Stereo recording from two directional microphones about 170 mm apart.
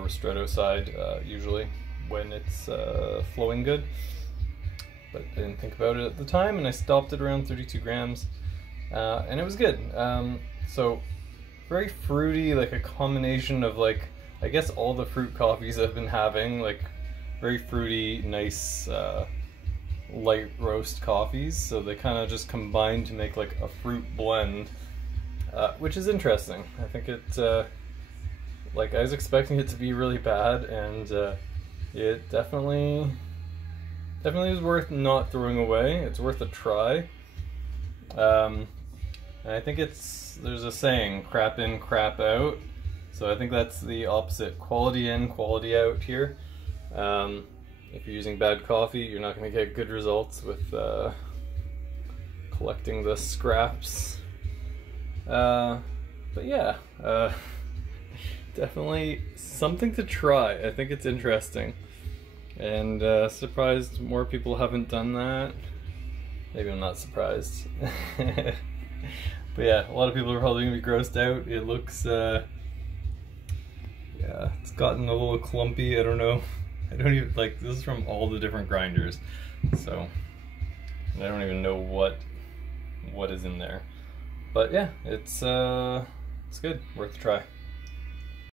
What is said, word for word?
Stretto side uh, usually when it's uh, flowing good, but I didn't think about it at the time, and I stopped at around thirty-two grams, uh, and it was good. Um, so very fruity, like a combination of like I guess all the fruit coffees I've been having, like very fruity, nice uh, light roast coffees. So they kind of just combine to make like a fruit blend, uh, which is interesting. I think it. Uh, Like, I was expecting it to be really bad, and uh, it definitely, definitely is worth not throwing away. It's worth a try. Um, and I think it's, there's a saying, crap in, crap out. So I think that's the opposite, quality in, quality out here. Um, if you're using bad coffee, you're not going to get good results with uh, collecting the scraps. Uh, but yeah. Uh, Definitely something to try. I think it's interesting, and uh, surprised more people haven't done that. Maybe I'm not surprised. But yeah, a lot of people are probably gonna be grossed out. It looks, uh, yeah, it's gotten a little clumpy. I don't know. I don't even, like, this is from all the different grinders, so I don't even know what what is in there. But yeah, it's uh, it's good. Worth a try.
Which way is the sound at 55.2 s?
Centre (ahead or behind).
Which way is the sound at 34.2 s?
5° right (ahead or behind).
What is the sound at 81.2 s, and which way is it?
Speech, 5° right (ahead or behind).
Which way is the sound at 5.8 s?
5° right (ahead or behind).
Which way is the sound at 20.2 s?
10° right (ahead or behind).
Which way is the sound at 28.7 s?
10° right (ahead or behind).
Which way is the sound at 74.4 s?
5° right (ahead or behind).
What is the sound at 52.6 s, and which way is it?
Speech, 5° right (ahead or behind).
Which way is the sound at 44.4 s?
5° right (ahead or behind).